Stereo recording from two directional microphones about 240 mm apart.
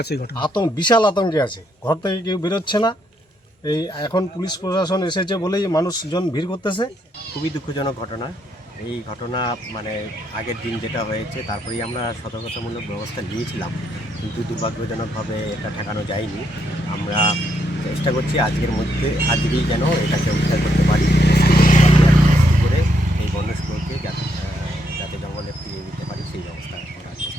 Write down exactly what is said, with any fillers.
আতঙ্ক বিশাল আতঙ্কে আছে, ঘর থেকে কেউ বেরোচ্ছে না। এই এখন পুলিশ প্রশাসন এসেছে বলেই মানুষজন ভিড় করতেছে। খুবই দুঃখজনক ঘটনা। এই ঘটনা মানে আগের দিন যেটা হয়েছে তারপরেই আমরা সতর্কতামূলক ব্যবস্থা নিয়েছিলাম, কিন্তু দুর্ভাগ্যজনকভাবে এটা ঠেকানো যায়নি। আমরা চেষ্টা করছি আজকের মধ্যে আজকেই যেন এটাকে উদ্ধার করতে পারি করে এই বন্যস্পতিকে যাতে যাতে জঙ্গলে ফিরিয়ে দিতে পারি সেই ব্যবস্থা করার চেষ্টা।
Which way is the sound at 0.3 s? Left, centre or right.
Centre.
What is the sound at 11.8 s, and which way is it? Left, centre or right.
Speech, left.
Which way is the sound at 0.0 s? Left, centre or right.
Left.